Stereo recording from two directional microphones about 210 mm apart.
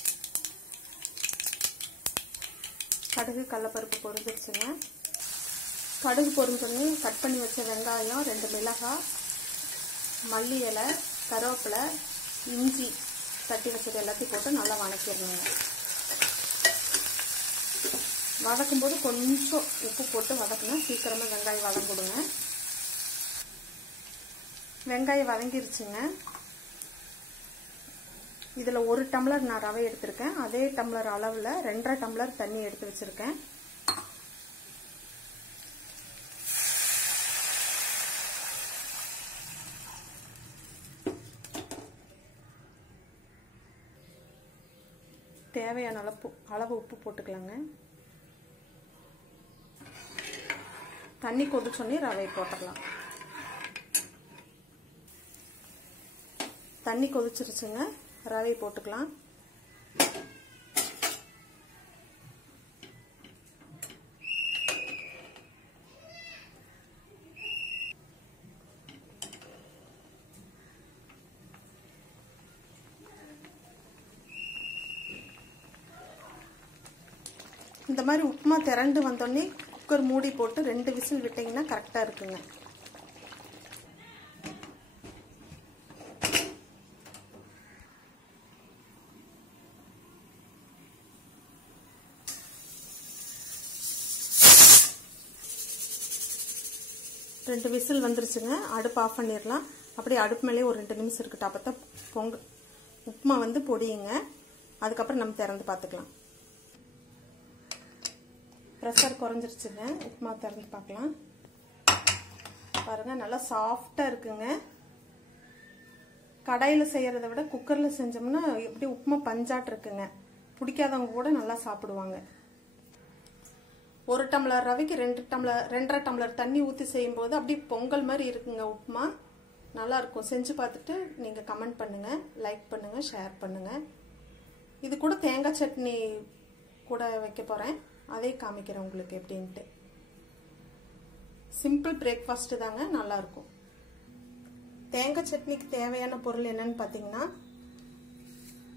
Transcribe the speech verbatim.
கடுகு கடலைப்பருப்பு பொரிஞ்சிருச்சுங்க. கடுகு பொரிஞ்சோடனே கட் பண்ணி வச்ச வெங்காயம், ரெண்டு மிளகாய், மல்லி இலை, கருவேப்பிலை, இஞ்சி தட்டி வச்சது எல்லாத்தையும் போட்டு நல்லா வதக்கிடணுங்க. வதக்கும்போது கொஞ்சம் உப்பு போட்டு வதக்குனா சீக்கிரமாக வெங்காயம் வதங்கிடுங்க. வெங்காயம் வதங்கிருச்சுங்க. இதில் ஒரு டம்ளர் நான் ரவை எடுத்திருக்கேன். அதே டம்ளர் அளவில் ரெண்டரை டம்ளர் தண்ணி எடுத்து வச்சிருக்கேன். தேவையான அளவு அளவு உப்பு போட்டுக்கலாங்க. தண்ணி கொதிச்சோடனே ரவை போட்டுடலாம். தண்ணி கொதிச்சிருச்சுங்க. ரவை போட்டுக்கலாம். இந்த மாதிரி உப்புமா திரண்டு வந்தோடனே குக்கர் மூடி போட்டு ரெண்டு விசில் விட்டீங்கன்னா கரெக்டாக இருக்குங்க. ரெண்டு விசில் வந்துருச்சுங்க. அடுப்பு ஆஃப் பண்ணிடலாம். அப்படியே அடுப்பு மேலே ஒரு ரெண்டு நிமிஷம் இருக்கட்டும். அப்போ தான் பொங்க உப்புமா வந்து பொடியுங்க. அதுக்கப்புறம் நம்ம திறந்து பார்த்துக்கலாம். ப்ரெஷர் குறைஞ்சிருச்சுங்க. உப்புமா திறந்து பார்க்கலாம். பாருங்க, நல்லா சாஃப்டா இருக்குங்க. கடாயில் செய்யறதை விட குக்கர்ல செஞ்சோம்னா எப்படி உப்புமா பஞ்சாட்டு இருக்குங்க. பிடிக்காதவங்க கூட நல்லா சாப்பிடுவாங்க. ஒரு டம்ளர் ரவைக்கு ரெண்டு டம்ளர் ரெண்டரை டம்ளர் தண்ணி ஊற்றி செய்யும் போது அப்படி பொங்கல் மாதிரி இருக்குங்க உப்புமா. நல்லா இருக்கும். செஞ்சு பார்த்துட்டு நீங்கள் கமெண்ட் பண்ணுங்க, லைக் பண்ணுங்க, ஷேர் பண்ணுங்க. இது கூட தேங்காய் சட்னி கூட வைக்க போகிறேன். அதே காமிக்கிறேன் உங்களுக்கு எப்படின்ட்டு. சிம்பிள் பிரேக்ஃபாஸ்ட் தாங்க, நல்லா இருக்கும். தேங்காய் சட்னிக்கு தேவையான பொருள் என்னன்னு பார்த்தீங்கன்னா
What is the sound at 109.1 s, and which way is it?
A woman's voice, 5° right (ahead or behind).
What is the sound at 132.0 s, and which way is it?
A woman's voice, 20° left (ahead or behind).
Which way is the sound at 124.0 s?
20° left (ahead or behind).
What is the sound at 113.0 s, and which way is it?
A woman's voice, centre (ahead or behind).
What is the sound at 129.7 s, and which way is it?
A woman's voice, 20° left (ahead or behind).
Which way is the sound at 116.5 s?
5° right (ahead or behind).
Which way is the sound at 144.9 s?
20° left (ahead or behind).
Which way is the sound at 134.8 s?
25° left (ahead or behind).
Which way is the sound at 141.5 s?
25° left (ahead or behind).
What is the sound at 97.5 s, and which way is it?
Speech, 10° left (ahead or behind).